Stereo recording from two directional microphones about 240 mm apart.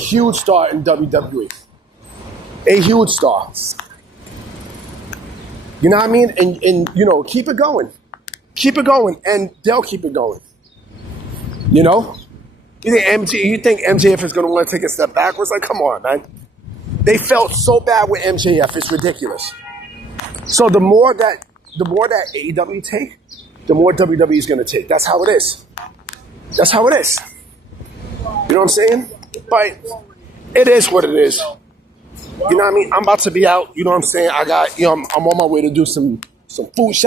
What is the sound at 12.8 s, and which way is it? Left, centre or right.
Speech, centre.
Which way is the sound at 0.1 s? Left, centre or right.
Right.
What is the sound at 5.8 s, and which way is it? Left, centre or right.
Speech, centre.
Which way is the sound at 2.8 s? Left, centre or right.
Right.